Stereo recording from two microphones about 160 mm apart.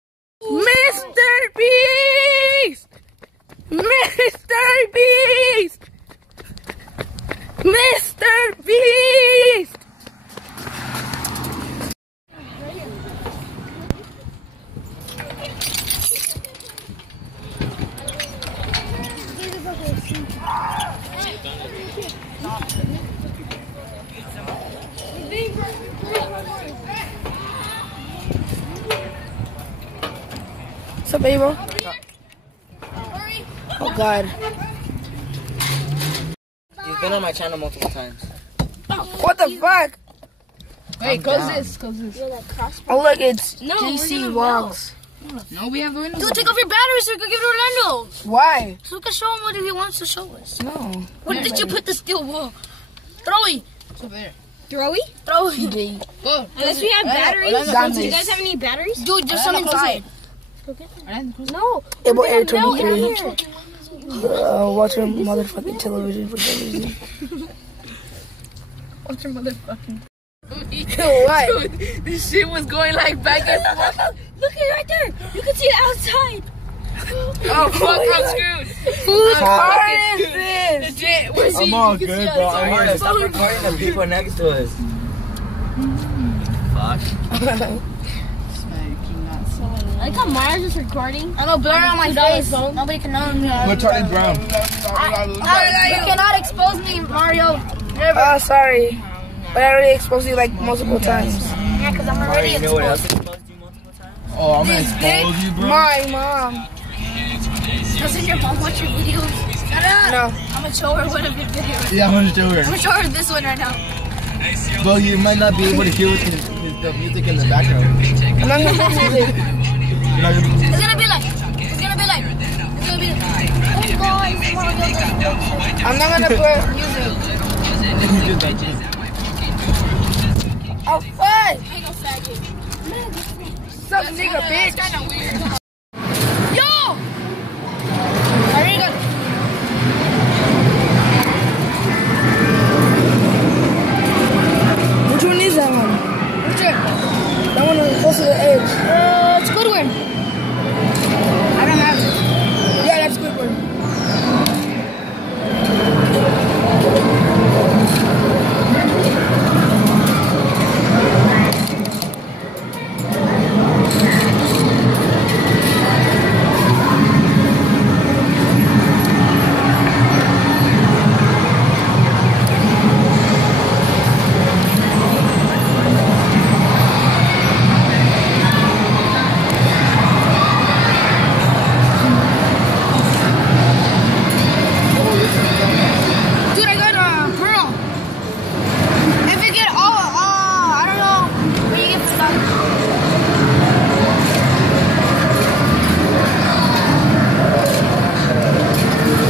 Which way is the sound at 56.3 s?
40° left (ahead or behind).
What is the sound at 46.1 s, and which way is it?
Speech, 10° right (ahead or behind).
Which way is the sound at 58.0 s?
40° left (ahead or behind).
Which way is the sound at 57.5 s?
30° left (ahead or behind).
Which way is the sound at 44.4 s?
Centre (ahead or behind).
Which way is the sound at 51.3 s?
5° right (ahead or behind).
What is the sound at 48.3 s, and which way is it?
Speech, 15° left (ahead or behind).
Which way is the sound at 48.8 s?
5° right (ahead or behind).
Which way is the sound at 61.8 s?
20° right (ahead or behind).